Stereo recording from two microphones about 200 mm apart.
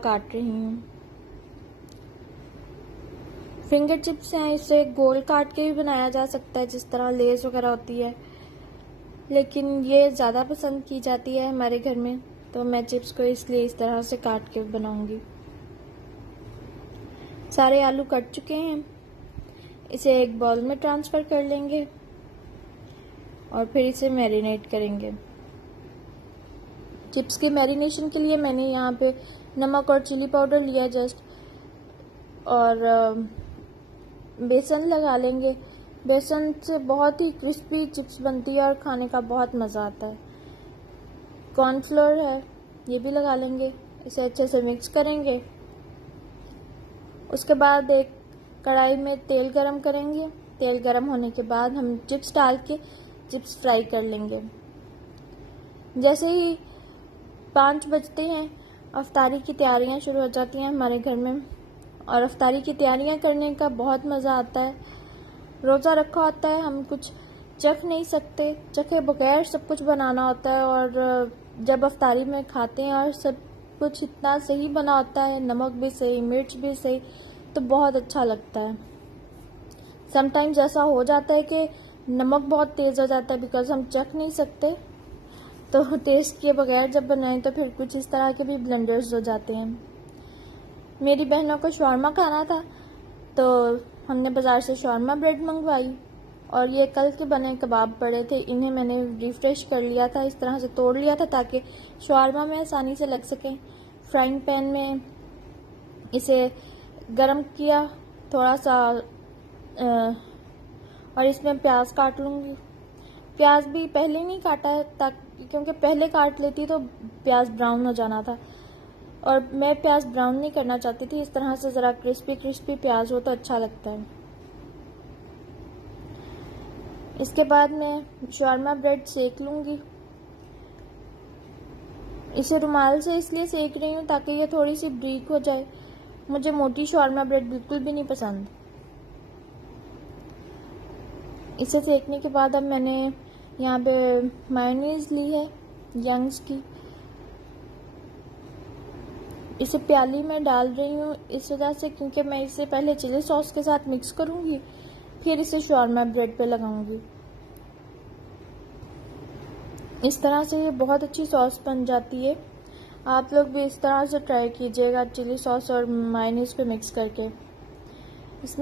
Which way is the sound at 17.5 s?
30° right (ahead or behind).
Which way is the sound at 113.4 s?
25° right (ahead or behind).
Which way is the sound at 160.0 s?
25° right (ahead or behind).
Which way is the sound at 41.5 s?
20° right (ahead or behind).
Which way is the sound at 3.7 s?
30° right (ahead or behind).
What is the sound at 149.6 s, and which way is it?
Speech, 25° right (ahead or behind).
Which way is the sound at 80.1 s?
20° right (ahead or behind).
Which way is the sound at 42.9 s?
25° right (ahead or behind).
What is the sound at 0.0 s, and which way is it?
A woman's voice, 30° right (ahead or behind).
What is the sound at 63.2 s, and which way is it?
A woman's voice, 25° right (ahead or behind).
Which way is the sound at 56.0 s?
20° right (ahead or behind).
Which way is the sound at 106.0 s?
25° right (ahead or behind).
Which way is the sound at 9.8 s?
35° right (ahead or behind).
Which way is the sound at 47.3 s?
25° right (ahead or behind).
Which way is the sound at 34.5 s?
20° right (ahead or behind).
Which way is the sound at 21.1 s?
30° right (ahead or behind).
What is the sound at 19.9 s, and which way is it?
A woman's voice, 30° right (ahead or behind).